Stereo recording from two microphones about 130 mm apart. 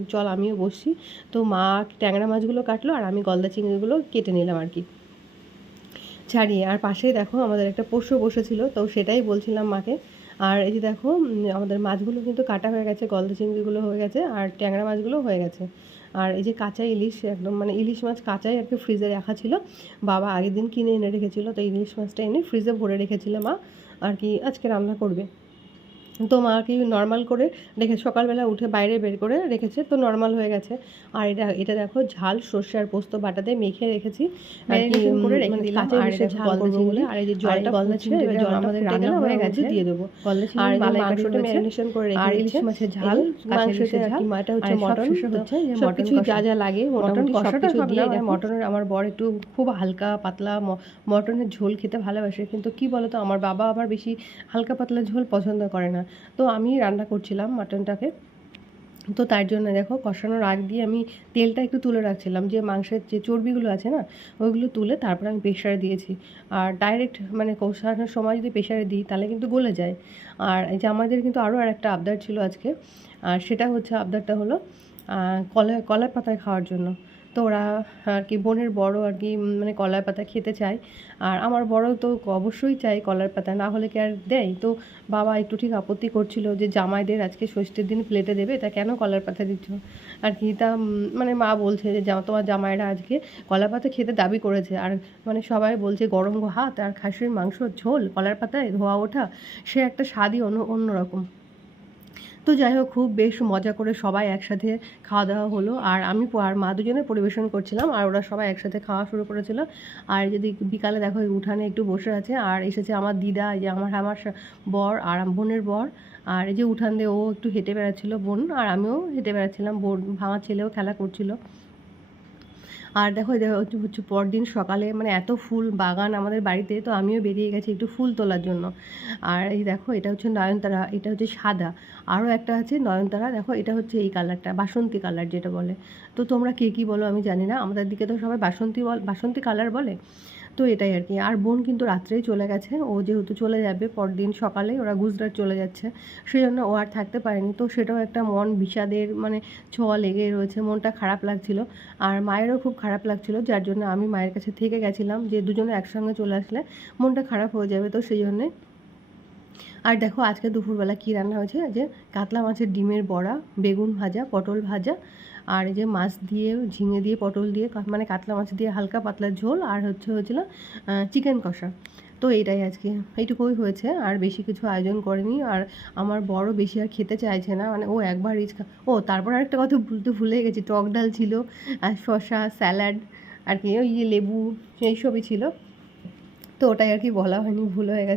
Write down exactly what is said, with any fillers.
চল আমিও বসি। তো মা ট্যাংরা মাছগুলো কাটলো আর আমি গলদা চিংড়িগুলো কেটে নিলাম আর কি ছাড়িয়ে। আর পাশেই দেখো আমাদের একটা পোষ্য বসেছিল, তো সেটাই বলছিলাম মাকে। আর এই যে দেখো আমাদের মাছগুলো কিন্তু কাটা হয়ে গেছে, গলদা চিংড়িগুলো হয়ে গেছে আর ট্যাংরা মাছগুলো হয়ে গেছে। আর এই যে কাঁচা ইলিশ, একদম মানে ইলিশ মাছ কাঁচাই আর কি ফ্রিজে রাখা ছিল, বাবা আগের দিন কিনে এনে রেখেছিলো। তো ইলিশ মাছটা এনে ফ্রিজে ভরে রেখেছিল মা আর কি আজকে রান্না করবে। তো মা কি নর্মাল করে রেখে সকালবেলা উঠে বাইরে বের করে রেখেছে, তো নর্মাল হয়ে গেছে। আর এটা এটা দেখো ঝাল সর্ষে আর পোস্ত বাটাতে মেখে রেখেছি আর কি করে রেখে দিলাম। আর এটা ঝাল করব বলে আর এই যে জলটা গলদা চিংড়ি জল আমাদের রান্না হয়ে গেছে দিয়ে দেব। গলদা চিংড়ি মালাই কাটতে ম্যারিনেশন করে রেখে আর ইলিশ মাছের ঝাল, মাংসতে আর কি মাটা হচ্ছে মটন, হচ্ছে সব কিছু যা যা লাগে মটন কষাটা সব দিয়ে। মটনের আমার বর একটু খুব হালকা পাতলা মটনের ঝোল খেতে ভালোবাসে, কিন্তু কি বলতো আমার বাবা আবার বেশি হালকা পাতলা ঝোল পছন্দ করে না। তো আমি রান্না করছিলাম মাটনটাকে, তো তার জন্য দেখো কষানোর আগ দিয়ে আমি তেলটা একটু তুলে রাখছিলাম, যে মাংসের যে চর্বিগুলো আছে না ওইগুলো তুলে তারপরে আমি প্রেশারে দিয়েছি। আর ডাইরেক্ট মানে কষানোর সময় যদি প্রেশারে দিই তাহলে কিন্তু গলে যায়। আর এই যে আমাদের কিন্তু আরও আর একটা আবদার ছিল আজকে, আর সেটা হচ্ছে আবদারটা হলো কলা কলার পাতায় খাওয়ার জন্য। তো ওরা আর কি বোনের বড় আর কি মানে কলার পাতা খেতে চায়, আর আমার বড় তো অবশ্যই চাই কলার পাতা, না হলে কি আর দেয়। তো বাবা একটু ঠিক আপত্তি করছিল যে জামাইদের আজকে ষষ্ঠীর দিন প্লেটে দেবে, তা কেন কলার পাতা দিচ্ছ আর কি। তা মানে মা বলছে যে তোমার জামাইরা আজকে কলার পাতা খেতে দাবি করেছে, আর মানে সবাই বলছে গরম ভাত আর খাসির মাংস ঝোল কলার পাতায় ধোয়া ওঠা, সে একটা স্বাদই অন্য অন্যরকম। তো যাই হোক খুব বেশ মজা করে সবাই একসাথে খাওয়া দাওয়া হলো, আর আমি আর মা দুজনে পরিবেশন করছিলাম, আর ওরা সবাই একসাথে খাওয়া শুরু করেছিল। আর যদি বিকালে দেখো উঠানে একটু বসে আছে, আর এসেছে আমার দিদা, এই যে আমার আমার বর আর বোনের বর, আর এই যে উঠান দিয়ে ও একটু হেঁটে বেড়াচ্ছিলো বোন, আর আমিও হেঁটে বেড়াচ্ছিলাম, বোন আমার ছেলেও খেলা করছিল। আর দেখো হচ্ছে পরদিন সকালে মানে এত ফুল বাগান আমাদের বাড়িতে, তো আমিও বেরিয়ে গেছি একটু ফুল তোলার জন্য। আর এই দেখো এটা হচ্ছে নয়নতারা, এটা হচ্ছে সাদা, আরও একটা আছে নয়নতারা, দেখো এটা হচ্ছে এই কালারটা বাসন্তী কালার যেটা বলে। তো তোমরা কে কী বলো আমি জানি না, আমাদের দিকে তো সবাই বাসন্তী বল বাসন্তী কালার বলে। তো এটাই আর কি। আর বোন কিন্তু রাত্রেই চলে গেছে, ও যেহেতু চলে যাবে পরদিন সকালে ওরা গুজরাট চলে যাচ্ছে, সেই জন্য ও আর থাকতে পারেনি। তো সেটাও একটা মন বিষাদের মানে ছোঁয়া লেগে রয়েছে, মনটা খারাপ লাগছিল, আর মায়েরও খুব খারাপ লাগছিল, যার জন্য আমি মায়ের কাছে থেকে গেছিলাম যে দুজনে একসঙ্গে চলে আসলে মনটা খারাপ হয়ে যাবে, তো সেই জন্যে। আর দেখো আজকে দুপুরবেলা কী রান্না হয়েছে, যে কাতলা মাছের ডিমের বড়া, বেগুন ভাজা, পটল ভাজা, আর এই যে মাছ দিয়ে ঝিঙে দিয়ে পটল দিয়ে মানে কাতলা মাছ দিয়ে হালকা পাতলা ঝোল, আর হচ্ছে হয়েছিল চিকেন কষা। তো এইটাই আজকে এইটুকুই হয়েছে, আর বেশি কিছু আয়োজন করেনি। আর আমার বড় বেশি আর খেতে চাইছে না, মানে ও একবার রিচ ও তারপর আরেকটা কথা বলতে ভুলে গেছি, টক ডাল ছিল আর শসা স্যালাড আর কি ওই লেবু এইসবই ছিল, তো ওটাই আর কি বলা হয়নি, ভুল হয়ে গেছে।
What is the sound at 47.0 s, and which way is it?
Speech, 5° right (ahead or behind).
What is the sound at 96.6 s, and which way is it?
Speech, 25° right (ahead or behind).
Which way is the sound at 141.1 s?
15° right (ahead or behind).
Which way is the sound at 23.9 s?
20° right (ahead or behind).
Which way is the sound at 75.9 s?
15° right (ahead or behind).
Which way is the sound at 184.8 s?
20° right (ahead or behind).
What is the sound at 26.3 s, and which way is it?
A woman's voice, 15° right (ahead or behind).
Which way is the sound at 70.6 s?
15° right (ahead or behind).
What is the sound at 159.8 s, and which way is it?
A woman's voice, 25° right (ahead or behind).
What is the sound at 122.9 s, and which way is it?
Speech, 15° right (ahead or behind).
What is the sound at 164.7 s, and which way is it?
A woman's voice, 20° right (ahead or behind).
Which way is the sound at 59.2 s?
10° right (ahead or behind).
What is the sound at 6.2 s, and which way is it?
Speech, 20° right (ahead or behind).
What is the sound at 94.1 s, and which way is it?
A woman's voice, centre (ahead or behind).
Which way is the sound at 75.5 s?
Centre (ahead or behind).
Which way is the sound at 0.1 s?
10° right (ahead or behind).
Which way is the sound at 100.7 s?
Centre (ahead or behind).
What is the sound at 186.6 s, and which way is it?
Speech, 25° right (ahead or behind).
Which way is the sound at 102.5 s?
20° right (ahead or behind).